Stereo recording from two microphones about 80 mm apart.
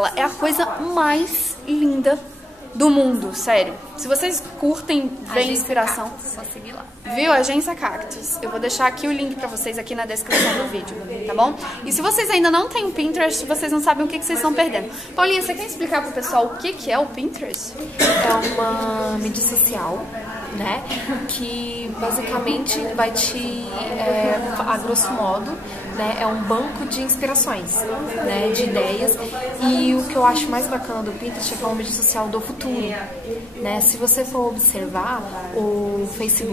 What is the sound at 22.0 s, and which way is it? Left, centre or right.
A woman's voice, centre.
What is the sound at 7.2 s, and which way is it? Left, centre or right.
A woman's voice, centre.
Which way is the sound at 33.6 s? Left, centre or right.
Centre.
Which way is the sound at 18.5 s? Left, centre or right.
Centre.